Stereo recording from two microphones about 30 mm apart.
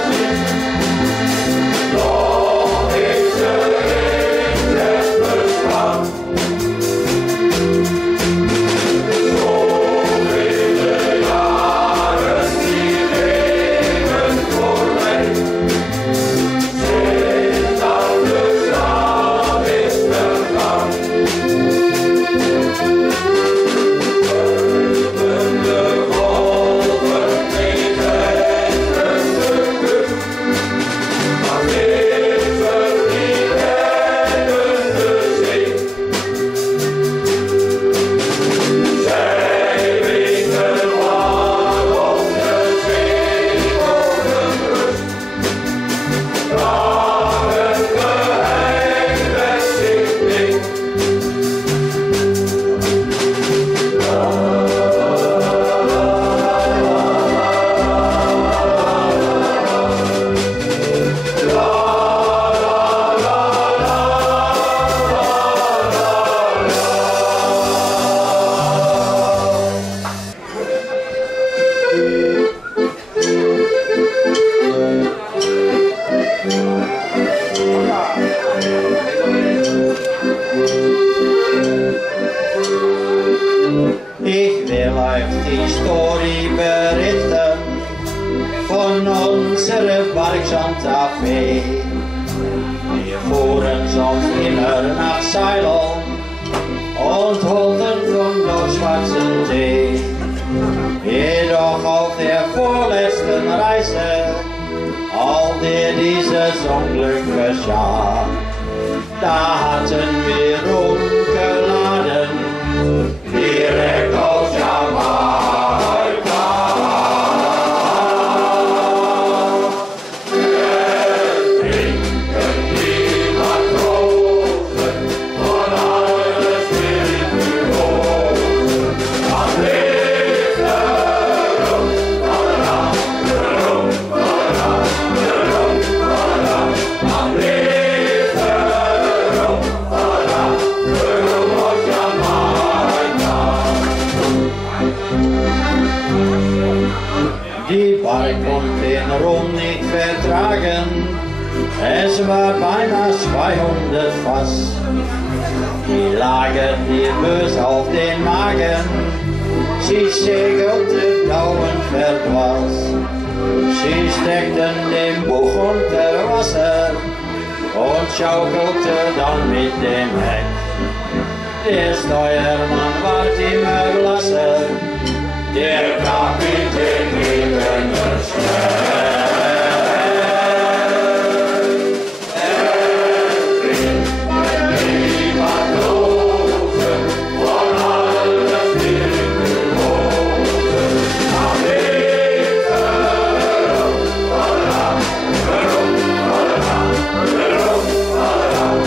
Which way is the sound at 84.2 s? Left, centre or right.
Centre.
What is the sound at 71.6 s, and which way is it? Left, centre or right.
Accordion, centre.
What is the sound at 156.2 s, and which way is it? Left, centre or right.
Speech, centre.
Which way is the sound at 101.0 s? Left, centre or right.
Right.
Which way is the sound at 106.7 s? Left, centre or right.
Centre.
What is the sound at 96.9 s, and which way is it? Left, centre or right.
Speech, right.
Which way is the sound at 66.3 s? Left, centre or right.
Centre.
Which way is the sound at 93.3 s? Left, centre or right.
Centre.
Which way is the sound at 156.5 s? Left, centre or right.
Centre.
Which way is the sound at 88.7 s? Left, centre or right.
Centre.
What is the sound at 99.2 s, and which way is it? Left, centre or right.
Music, centre.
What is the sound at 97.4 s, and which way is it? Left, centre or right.
Music, centre.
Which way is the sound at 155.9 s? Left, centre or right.
Centre.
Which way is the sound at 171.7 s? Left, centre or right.
Centre.